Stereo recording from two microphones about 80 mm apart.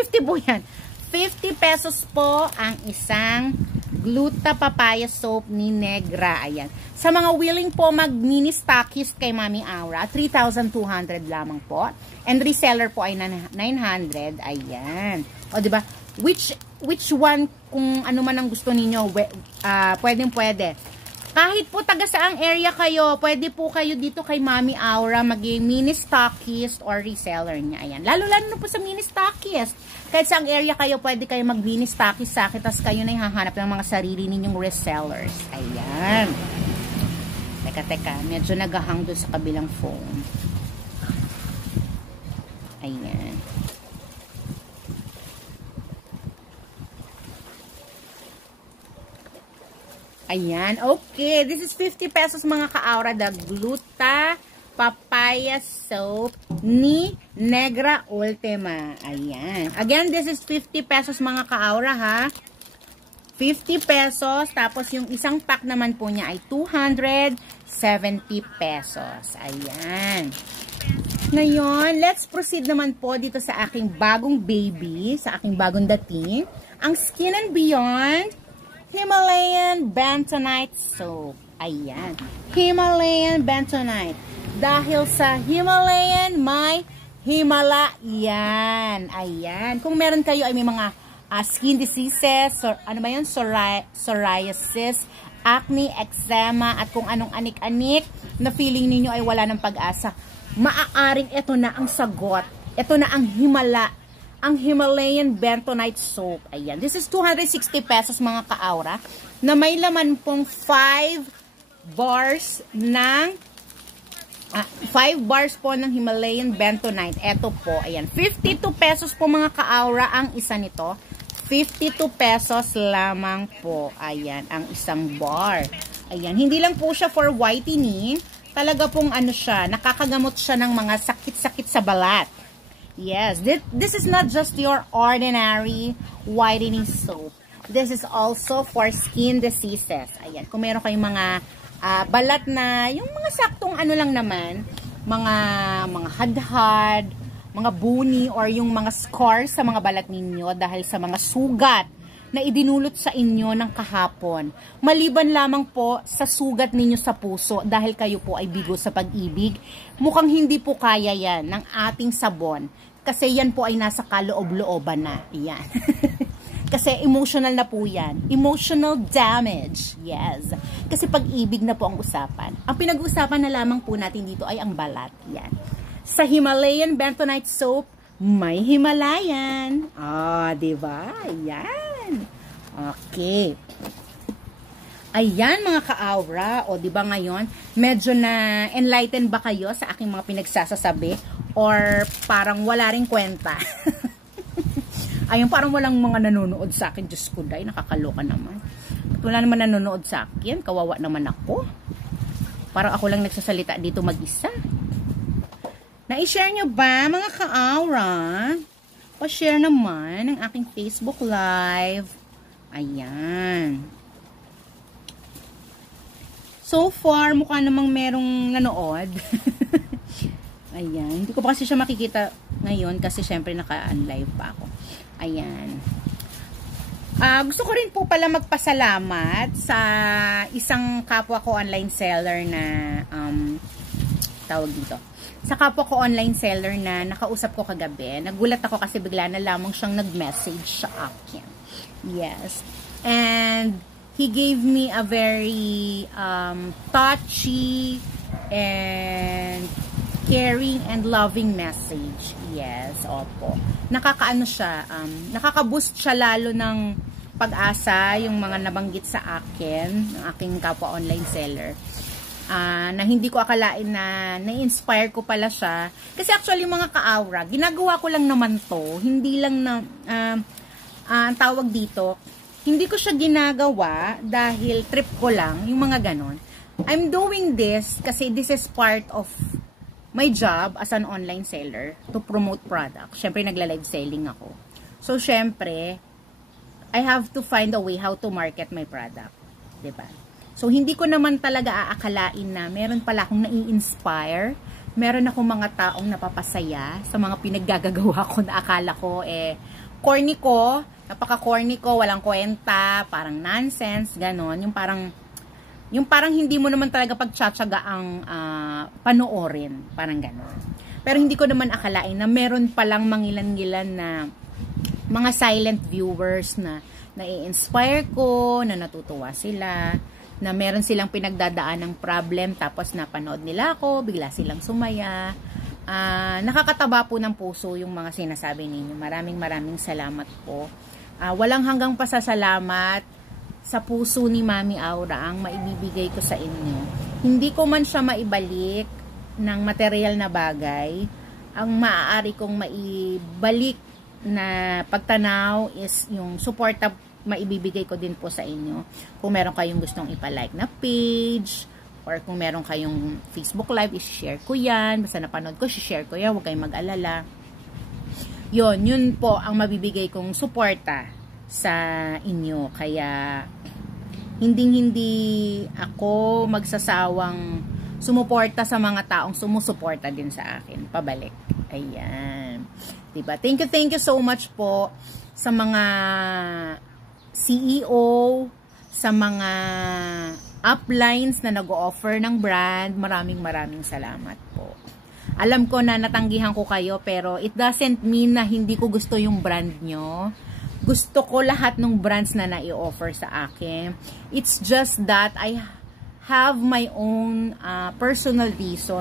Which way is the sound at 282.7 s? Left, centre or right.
Centre.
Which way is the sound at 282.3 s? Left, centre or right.
Right.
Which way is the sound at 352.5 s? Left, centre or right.
Right.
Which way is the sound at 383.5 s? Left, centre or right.
Centre.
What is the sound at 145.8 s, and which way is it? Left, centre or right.
A woman's voice, right.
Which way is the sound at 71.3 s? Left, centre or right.
Right.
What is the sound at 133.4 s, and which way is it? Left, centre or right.
Speech, right.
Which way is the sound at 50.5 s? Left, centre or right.
Right.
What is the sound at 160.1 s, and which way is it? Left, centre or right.
A woman's voice, right.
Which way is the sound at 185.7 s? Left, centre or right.
Centre.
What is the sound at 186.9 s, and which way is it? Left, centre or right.
A woman's voice, right.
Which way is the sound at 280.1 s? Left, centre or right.
Right.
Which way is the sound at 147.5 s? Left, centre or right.
Right.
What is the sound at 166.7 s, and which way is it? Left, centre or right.
A woman's voice, right.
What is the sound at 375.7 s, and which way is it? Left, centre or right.
Music, right.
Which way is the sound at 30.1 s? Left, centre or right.
Right.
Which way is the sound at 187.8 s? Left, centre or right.
Right.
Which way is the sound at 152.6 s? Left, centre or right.
Right.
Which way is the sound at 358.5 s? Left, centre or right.
Right.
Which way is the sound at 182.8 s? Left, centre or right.
Right.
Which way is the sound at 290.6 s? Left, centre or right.
Right.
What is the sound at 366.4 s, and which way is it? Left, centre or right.
A woman's voice, centre.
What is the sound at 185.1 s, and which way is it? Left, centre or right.
A woman's voice, right.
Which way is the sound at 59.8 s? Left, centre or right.
Right.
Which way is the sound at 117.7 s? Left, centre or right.
Centre.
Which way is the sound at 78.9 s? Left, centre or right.
Right.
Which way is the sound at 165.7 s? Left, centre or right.
Centre.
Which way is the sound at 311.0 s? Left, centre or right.
Right.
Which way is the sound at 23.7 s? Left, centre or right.
Centre.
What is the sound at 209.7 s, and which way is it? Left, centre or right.
A woman's voice, centre.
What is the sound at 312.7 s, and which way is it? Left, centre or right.
A woman's voice, centre.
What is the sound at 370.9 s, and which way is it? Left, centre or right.
A woman's voice, right.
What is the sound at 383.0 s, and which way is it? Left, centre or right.
A woman's voice, right.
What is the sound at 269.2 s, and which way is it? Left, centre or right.
Speech, centre.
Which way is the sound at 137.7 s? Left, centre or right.
Right.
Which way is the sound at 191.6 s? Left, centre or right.
Centre.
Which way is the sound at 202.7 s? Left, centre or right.
Centre.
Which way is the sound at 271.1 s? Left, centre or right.
Right.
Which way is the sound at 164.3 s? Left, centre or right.
Right.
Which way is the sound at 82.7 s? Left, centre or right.
Centre.